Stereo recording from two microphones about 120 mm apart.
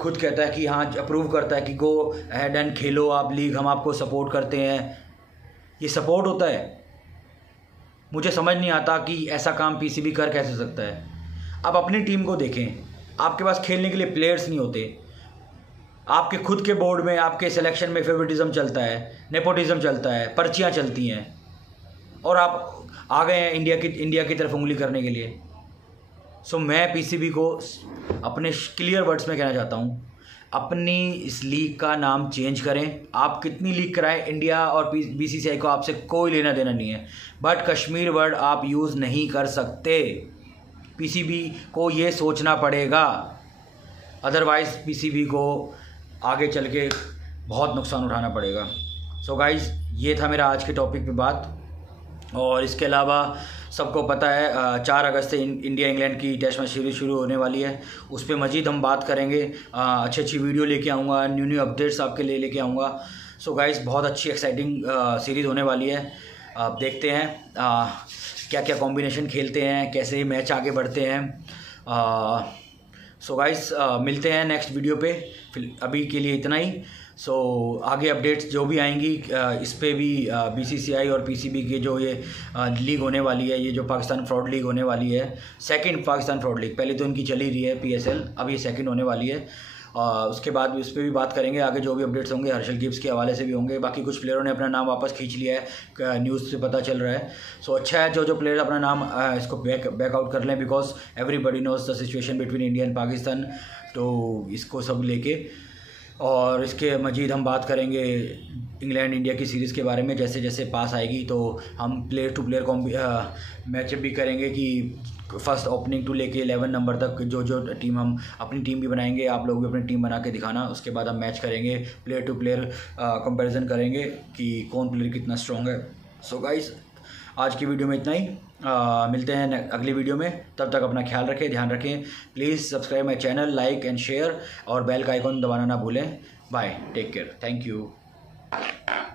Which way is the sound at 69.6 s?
20° left (ahead or behind).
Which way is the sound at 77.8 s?
20° left (ahead or behind).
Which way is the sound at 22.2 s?
25° left (ahead or behind).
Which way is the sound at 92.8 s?
25° left (ahead or behind).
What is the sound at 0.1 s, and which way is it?
A man's voice, 25° left (ahead or behind).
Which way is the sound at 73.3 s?
5° left (ahead or behind).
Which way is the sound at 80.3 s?
20° left (ahead or behind).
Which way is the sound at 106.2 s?
20° left (ahead or behind).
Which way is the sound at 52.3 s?
15° left (ahead or behind).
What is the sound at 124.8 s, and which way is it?
Speech, 20° left (ahead or behind).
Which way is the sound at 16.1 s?
25° left (ahead or behind).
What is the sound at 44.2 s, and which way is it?
Speech, 20° left (ahead or behind).